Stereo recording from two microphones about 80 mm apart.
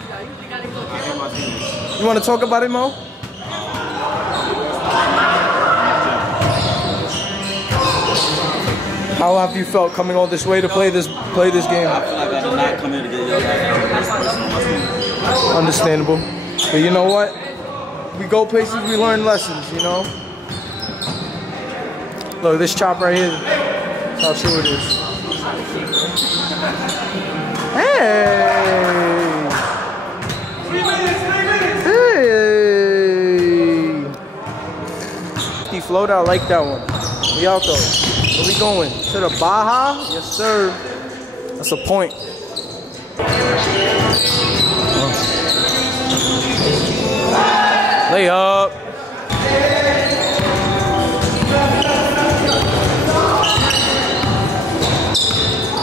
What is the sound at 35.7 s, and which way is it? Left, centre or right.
Speech, centre.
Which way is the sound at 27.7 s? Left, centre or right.
Centre.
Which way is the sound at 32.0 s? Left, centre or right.
Centre.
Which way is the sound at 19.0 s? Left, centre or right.
Centre.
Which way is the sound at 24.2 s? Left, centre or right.
Centre.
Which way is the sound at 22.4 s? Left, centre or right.
Centre.